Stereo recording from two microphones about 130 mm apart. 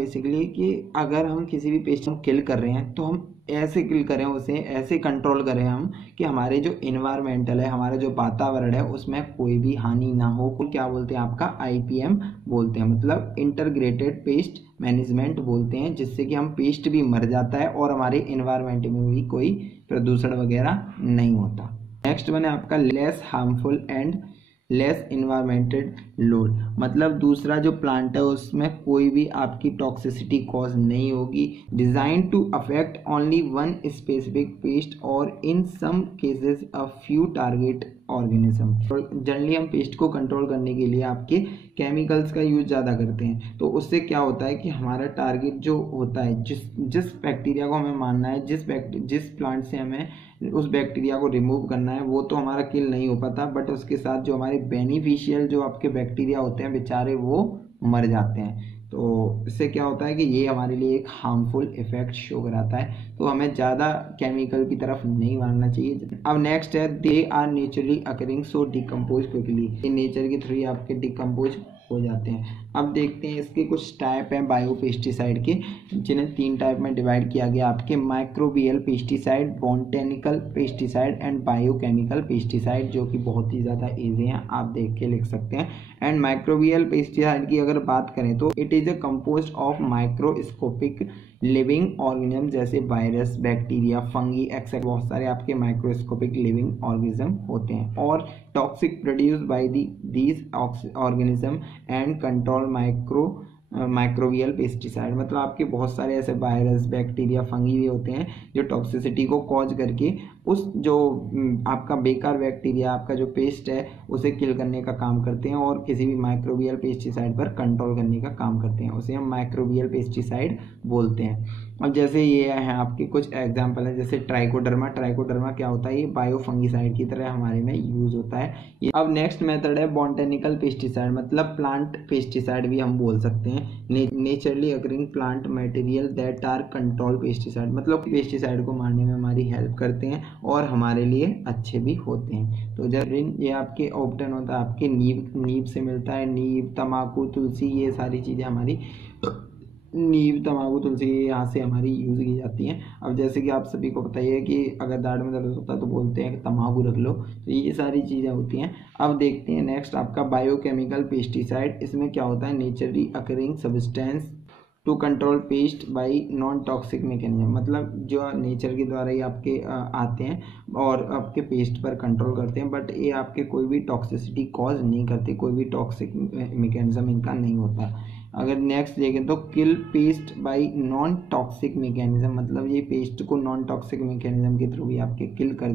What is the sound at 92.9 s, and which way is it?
Speech, 20° left (ahead or behind).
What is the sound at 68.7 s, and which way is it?
Speech, 20° left (ahead or behind).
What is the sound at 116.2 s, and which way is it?
Speech, 10° left (ahead or behind).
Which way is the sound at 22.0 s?
20° left (ahead or behind).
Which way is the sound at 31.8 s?
15° left (ahead or behind).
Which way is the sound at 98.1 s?
20° left (ahead or behind).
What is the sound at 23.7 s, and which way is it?
Speech, 15° left (ahead or behind).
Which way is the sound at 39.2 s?
15° left (ahead or behind).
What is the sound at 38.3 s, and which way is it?
Speech, 10° right (ahead or behind).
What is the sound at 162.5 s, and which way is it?
Speech, 20° left (ahead or behind).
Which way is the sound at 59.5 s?
15° left (ahead or behind).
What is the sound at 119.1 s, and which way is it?
Speech, 15° left (ahead or behind).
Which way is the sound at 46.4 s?
15° left (ahead or behind).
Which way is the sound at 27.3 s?
15° right (ahead or behind).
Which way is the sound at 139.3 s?
15° left (ahead or behind).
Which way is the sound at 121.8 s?
15° left (ahead or behind).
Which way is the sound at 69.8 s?
15° left (ahead or behind).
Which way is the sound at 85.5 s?
25° left (ahead or behind).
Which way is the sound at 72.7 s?
10° left (ahead or behind).